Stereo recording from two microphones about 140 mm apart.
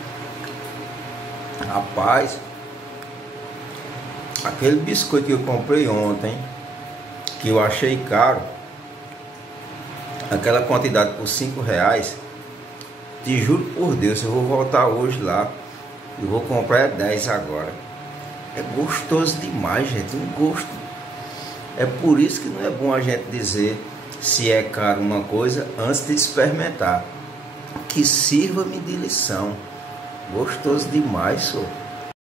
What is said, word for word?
Rapaz, aquele biscoito que eu comprei ontem, que eu achei caro, aquela quantidade por cinco reais, te juro por Deus, eu vou voltar hoje lá, eu vou comprar dez agora. É gostoso demais, gente, um gosto. É por isso que não é bom a gente dizer se é caro uma coisa antes de experimentar. Que sirva-me de lição. Gostoso demais, só.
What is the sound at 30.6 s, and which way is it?
Speech, 15° left (ahead or behind).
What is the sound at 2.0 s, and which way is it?
Speech, 15° left (ahead or behind).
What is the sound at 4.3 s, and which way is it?
Speech, 10° left (ahead or behind).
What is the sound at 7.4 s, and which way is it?
Speech, 10° left (ahead or behind).